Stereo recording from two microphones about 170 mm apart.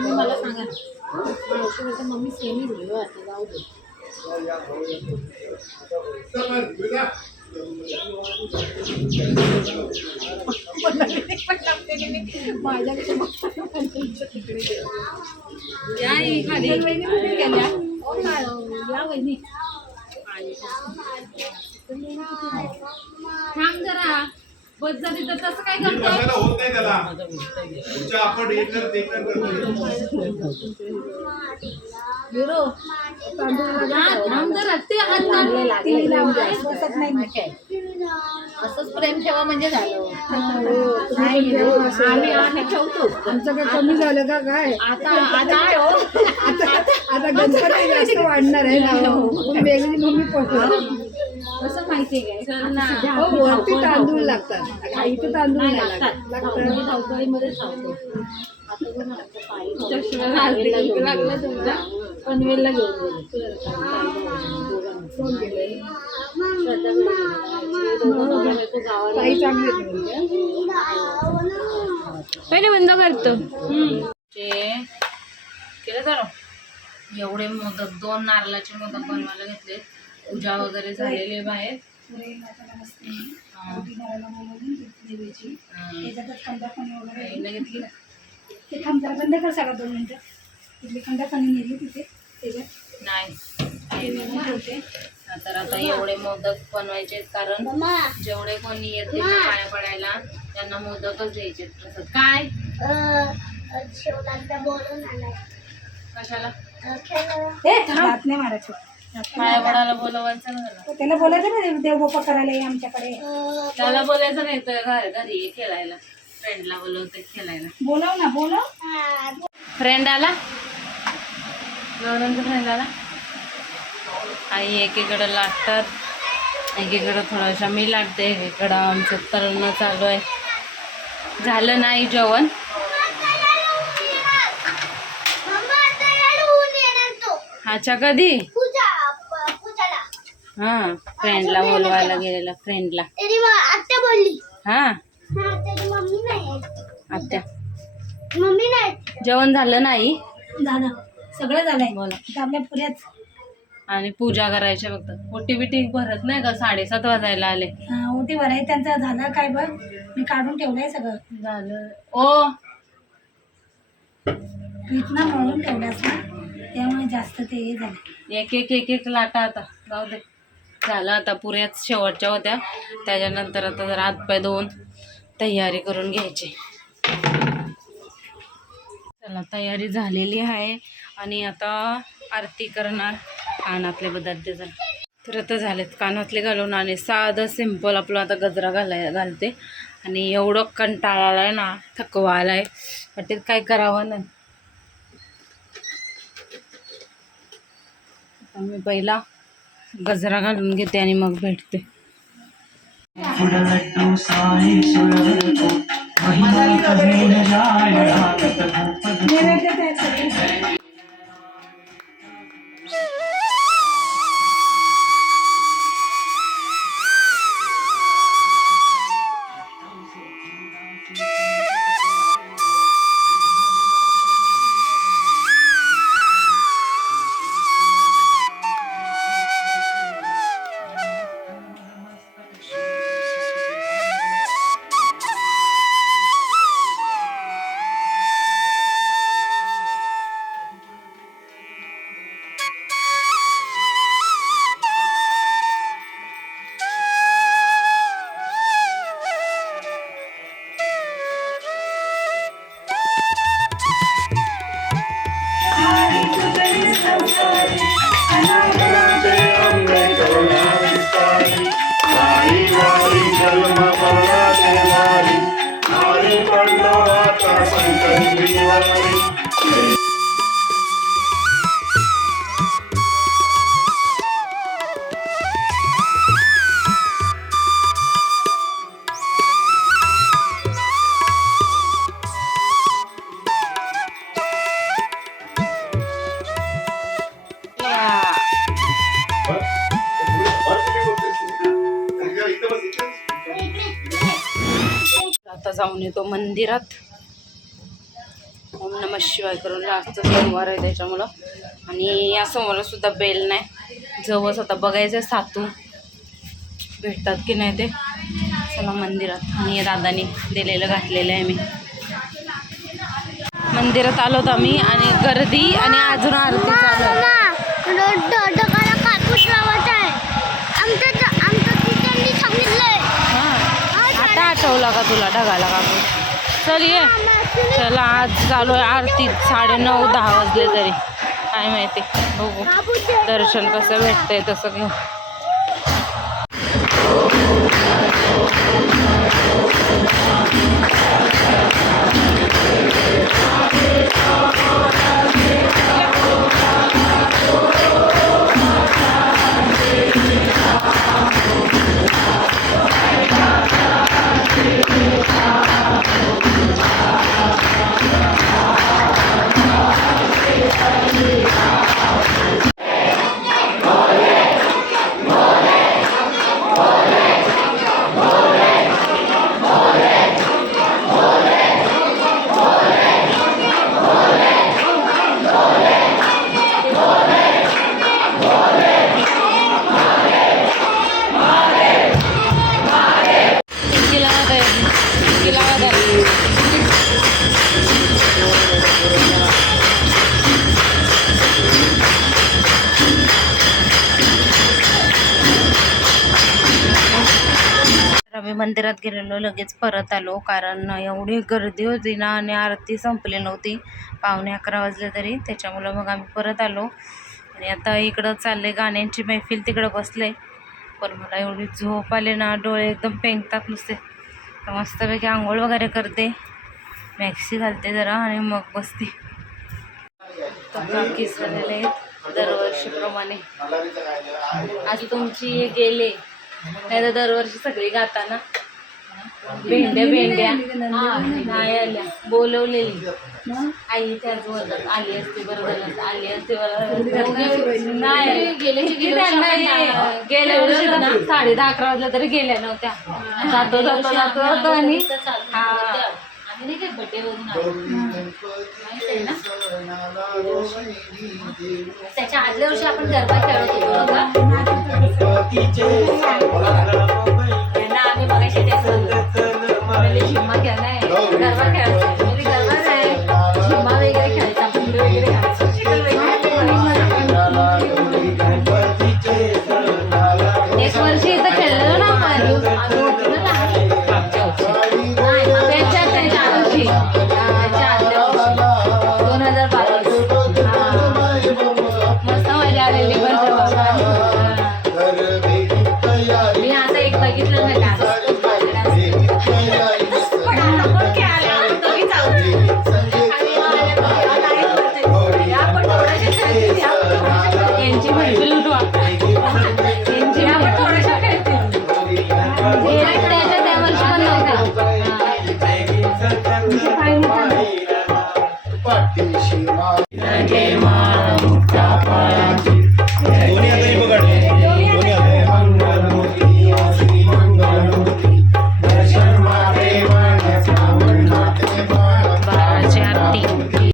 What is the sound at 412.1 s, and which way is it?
Speech, 10° right (ahead or behind).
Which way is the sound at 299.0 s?
5° right (ahead or behind).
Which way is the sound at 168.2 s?
Centre (ahead or behind).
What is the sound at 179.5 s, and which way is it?
A woman's voice, 35° right (ahead or behind).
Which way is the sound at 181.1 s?
5° left (ahead or behind).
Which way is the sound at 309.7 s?
Centre (ahead or behind).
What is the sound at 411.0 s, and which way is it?
Speech, 15° right (ahead or behind).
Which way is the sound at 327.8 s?
5° right (ahead or behind).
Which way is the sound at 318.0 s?
5° left (ahead or behind).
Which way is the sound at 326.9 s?
40° left (ahead or behind).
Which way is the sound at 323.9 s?
40° right (ahead or behind).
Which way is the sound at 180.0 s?
15° right (ahead or behind).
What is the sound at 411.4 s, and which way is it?
Speech, 5° left (ahead or behind).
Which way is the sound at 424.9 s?
20° left (ahead or behind).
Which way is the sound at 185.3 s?
Centre (ahead or behind).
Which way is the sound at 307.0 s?
10° right (ahead or behind).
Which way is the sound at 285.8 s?
Centre (ahead or behind).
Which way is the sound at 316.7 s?
10° right (ahead or behind).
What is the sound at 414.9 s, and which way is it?
Speech, 20° right (ahead or behind).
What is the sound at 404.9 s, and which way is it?
Speech, 5° right (ahead or behind).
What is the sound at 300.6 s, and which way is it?
A woman's voice, 15° right (ahead or behind).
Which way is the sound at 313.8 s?
5° left (ahead or behind).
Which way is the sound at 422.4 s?
15° left (ahead or behind).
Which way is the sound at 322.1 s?
25° right (ahead or behind).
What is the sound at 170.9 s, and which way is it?
A woman's voice, 5° left (ahead or behind).